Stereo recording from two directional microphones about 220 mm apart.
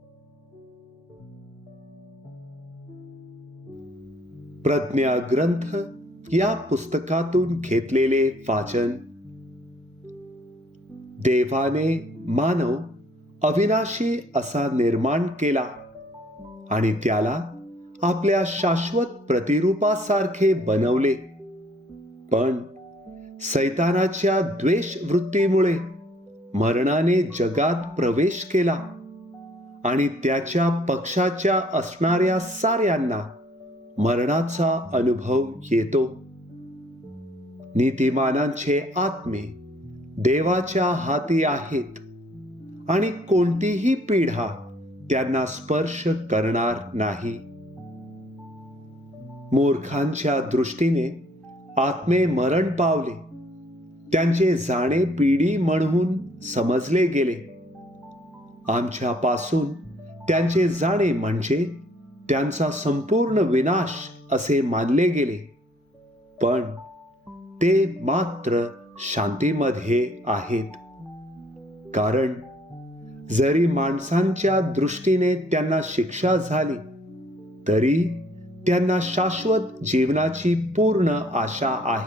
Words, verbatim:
प्रज्ञा ग्रंथ या पुस्तकातून घेतलेले वाचन. देवाने मानव अविनाशी असा निर्माण केला आणि त्याला आपल्या शाश्वत प्रतिरूपासारखे बनवले, पण सैतानाच्या द्वेष वृत्तीमुळे मरणाने जगात प्रवेश केला आणि त्याच्या पक्षाच्या असणाऱ्या साऱ्यांना मरणाचा अनुभव येतो. नीतिमानांचे आत्मे देवाच्या हाती आहेत आणि कोणतीही पीडा त्यांना स्पर्श करणार नाही. मूर्खांच्या दृष्टीने आत्मे मरण पावले, त्यांचे जाणे पिढी म्हणून समजले गेले. आमच्यापासून त्यांचे जाणे म्हणजे त्यांचा संपूर्ण विनाश असे मानले गेले, पण ते मात्र शांतीमध्ये आहेत. कारण जरी माणसांच्या दृष्टीने त्यांना शिक्षा झाली तरी त्यांना शाश्वत जीवनाची पूर्ण आशा आहे.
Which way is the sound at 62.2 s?
35° right (ahead or behind).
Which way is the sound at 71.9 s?
35° right (ahead or behind).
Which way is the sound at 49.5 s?
30° right (ahead or behind).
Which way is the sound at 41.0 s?
35° right (ahead or behind).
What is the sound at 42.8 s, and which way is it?
Speech, 35° right (ahead or behind).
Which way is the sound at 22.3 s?
35° right (ahead or behind).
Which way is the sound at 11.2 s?
35° right (ahead or behind).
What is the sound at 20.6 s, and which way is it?
Speech, 35° right (ahead or behind).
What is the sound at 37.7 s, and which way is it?
Speech, 35° right (ahead or behind).